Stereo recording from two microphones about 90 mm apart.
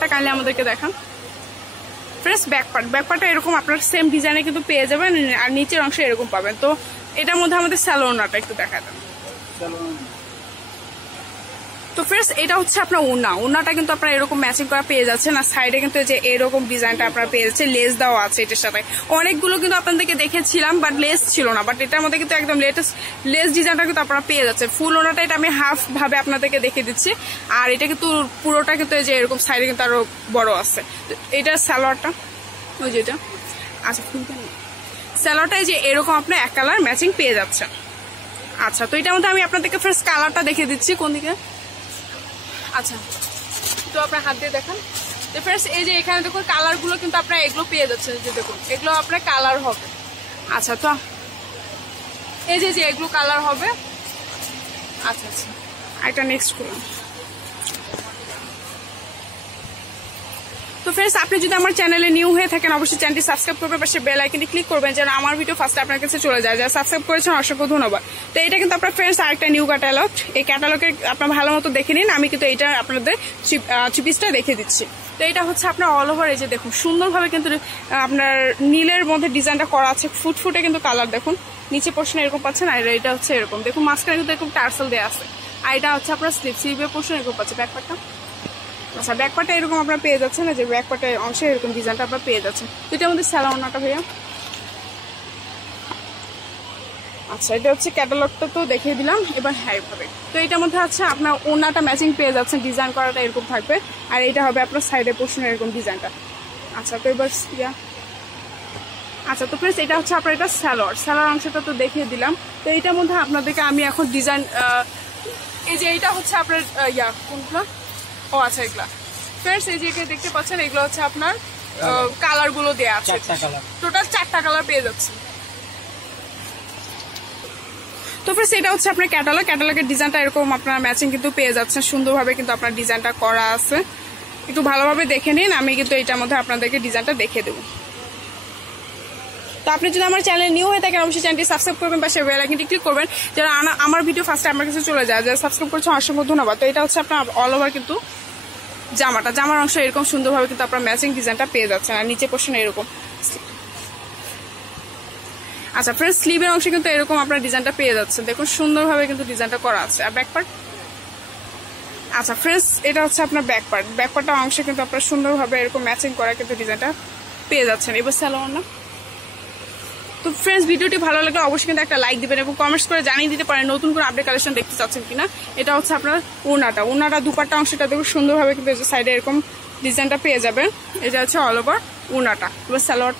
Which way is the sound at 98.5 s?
30° left (ahead or behind).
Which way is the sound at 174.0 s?
20° left (ahead or behind).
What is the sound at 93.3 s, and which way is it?
Speech, 20° left (ahead or behind).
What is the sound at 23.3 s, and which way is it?
Speech, 15° left (ahead or behind).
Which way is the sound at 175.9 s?
25° right (ahead or behind).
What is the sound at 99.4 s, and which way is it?
Speech, 25° left (ahead or behind).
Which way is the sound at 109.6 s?
10° left (ahead or behind).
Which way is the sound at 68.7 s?
15° left (ahead or behind).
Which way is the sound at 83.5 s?
5° left (ahead or behind).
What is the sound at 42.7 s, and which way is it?
Speech, centre (ahead or behind).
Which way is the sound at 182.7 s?
20° right (ahead or behind).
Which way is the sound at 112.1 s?
25° right (ahead or behind).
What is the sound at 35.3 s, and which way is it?
Speech, 5° left (ahead or behind).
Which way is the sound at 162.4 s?
10° left (ahead or behind).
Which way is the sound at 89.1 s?
20° left (ahead or behind).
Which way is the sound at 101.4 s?
35° left (ahead or behind).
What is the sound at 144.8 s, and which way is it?
A woman's voice, 10° left (ahead or behind).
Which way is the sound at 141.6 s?
25° left (ahead or behind).